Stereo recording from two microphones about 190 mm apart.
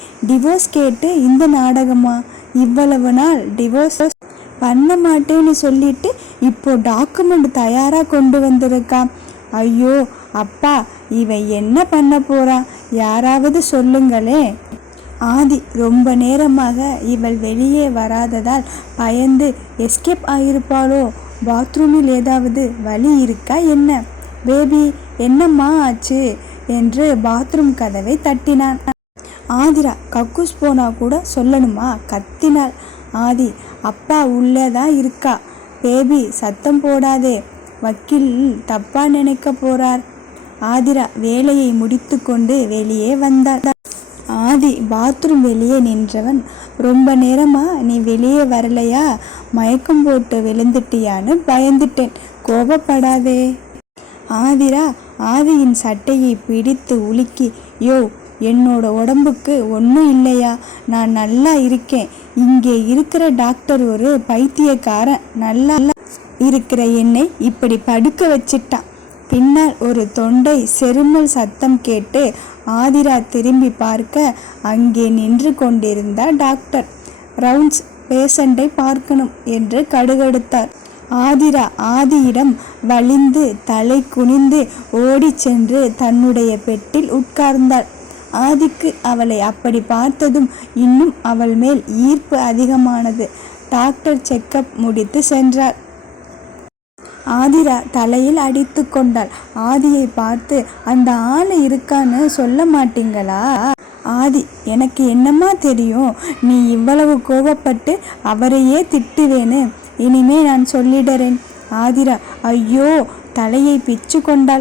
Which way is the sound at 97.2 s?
30° left (ahead or behind).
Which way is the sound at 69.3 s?
40° left (ahead or behind).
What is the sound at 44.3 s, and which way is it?
A woman's voice, 50° left (ahead or behind).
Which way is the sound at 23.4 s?
25° left (ahead or behind).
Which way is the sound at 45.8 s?
35° left (ahead or behind).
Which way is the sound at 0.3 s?
35° left (ahead or behind).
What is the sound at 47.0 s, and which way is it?
Speech, 35° left (ahead or behind).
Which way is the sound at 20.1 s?
30° left (ahead or behind).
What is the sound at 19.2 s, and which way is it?
A woman's voice, 90° left.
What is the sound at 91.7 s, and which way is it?
Speech, 40° left (ahead or behind).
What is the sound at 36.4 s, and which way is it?
A woman's voice, 30° left (ahead or behind).